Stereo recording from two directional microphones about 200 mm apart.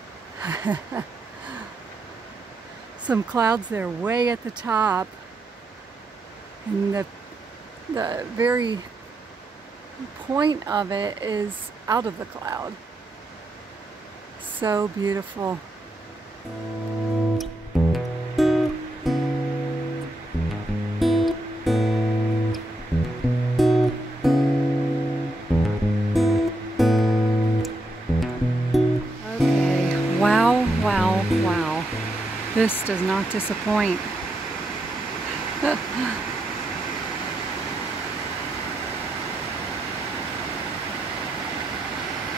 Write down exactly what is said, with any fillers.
some clouds there way at the top, and the the very point of it is out of the cloud. So beautiful. Okay, wow, wow, wow. This does not disappoint.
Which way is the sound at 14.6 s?
10° right (ahead or behind).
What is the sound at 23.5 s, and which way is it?
Music, centre (ahead or behind).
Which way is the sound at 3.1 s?
10° right (ahead or behind).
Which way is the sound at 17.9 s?
Centre (ahead or behind).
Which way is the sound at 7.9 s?
20° right (ahead or behind).